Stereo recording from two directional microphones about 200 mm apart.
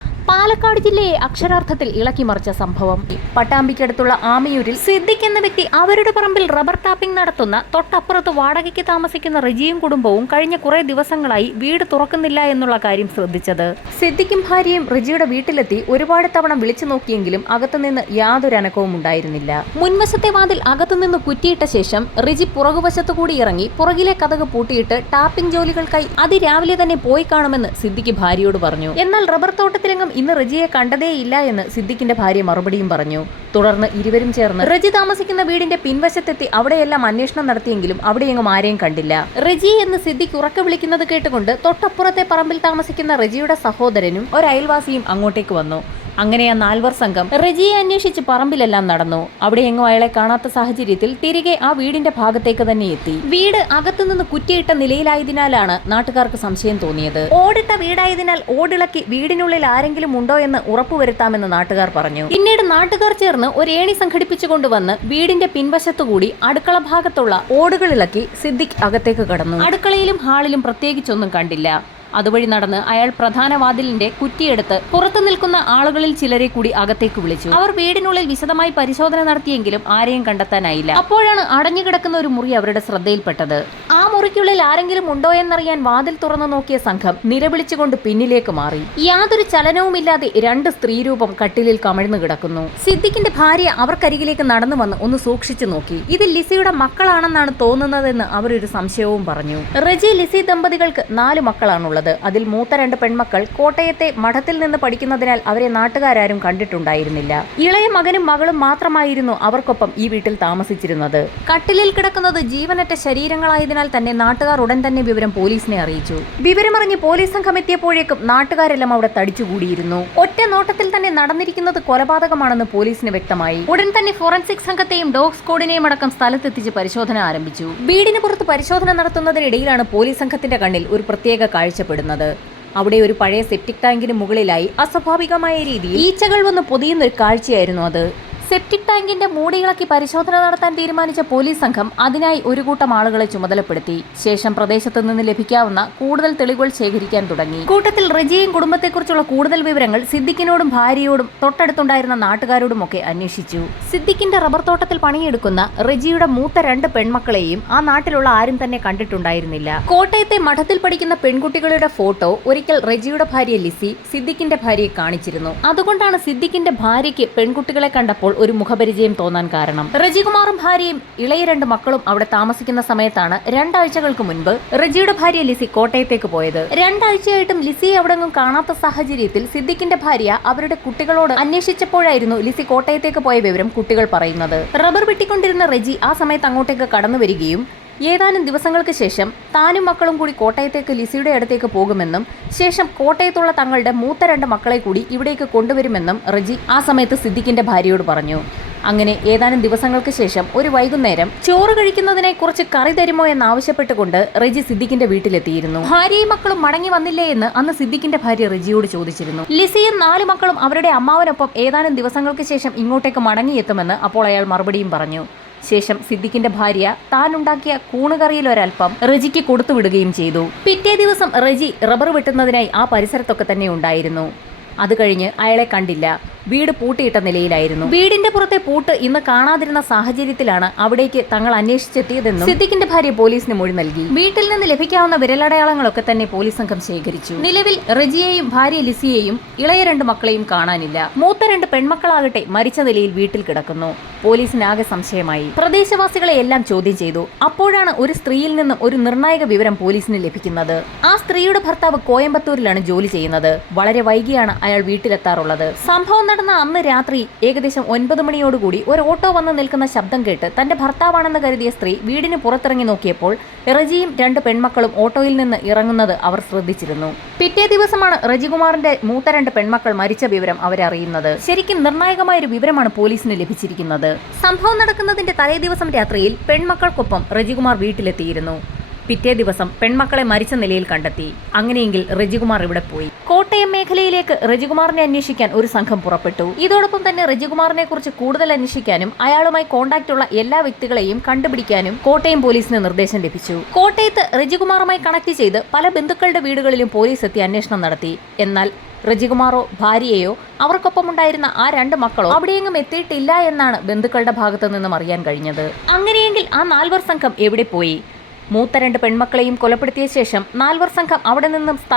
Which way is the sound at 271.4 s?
25° left (ahead or behind).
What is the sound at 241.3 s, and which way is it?
Speech, 30° left (ahead or behind).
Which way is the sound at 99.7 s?
25° left (ahead or behind).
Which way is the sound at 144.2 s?
25° left (ahead or behind).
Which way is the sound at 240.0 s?
15° left (ahead or behind).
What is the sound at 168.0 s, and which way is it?
Speech, 25° left (ahead or behind).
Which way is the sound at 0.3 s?
25° left (ahead or behind).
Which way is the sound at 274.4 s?
15° left (ahead or behind).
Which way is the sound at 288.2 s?
25° left (ahead or behind).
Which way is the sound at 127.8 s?
20° left (ahead or behind).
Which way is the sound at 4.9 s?
30° left (ahead or behind).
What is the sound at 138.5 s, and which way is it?
Speech, 25° left (ahead or behind).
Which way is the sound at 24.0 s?
20° left (ahead or behind).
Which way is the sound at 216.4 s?
25° left (ahead or behind).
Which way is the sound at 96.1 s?
15° left (ahead or behind).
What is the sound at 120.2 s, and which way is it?
Speech, 20° left (ahead or behind).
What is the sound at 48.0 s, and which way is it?
Speech, 25° left (ahead or behind).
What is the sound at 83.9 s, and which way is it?
A woman's voice, 30° left (ahead or behind).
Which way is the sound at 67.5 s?
15° left (ahead or behind).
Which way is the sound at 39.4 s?
25° left (ahead or behind).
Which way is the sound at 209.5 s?
25° left (ahead or behind).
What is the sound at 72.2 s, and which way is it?
A woman's voice, 30° left (ahead or behind).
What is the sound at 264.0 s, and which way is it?
A woman's voice, 25° left (ahead or behind).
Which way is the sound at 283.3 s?
30° left (ahead or behind).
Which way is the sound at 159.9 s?
20° left (ahead or behind).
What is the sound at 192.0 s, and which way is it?
A woman's voice, 25° left (ahead or behind).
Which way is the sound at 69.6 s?
30° left (ahead or behind).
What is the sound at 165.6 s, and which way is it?
A woman's voice, 30° left (ahead or behind).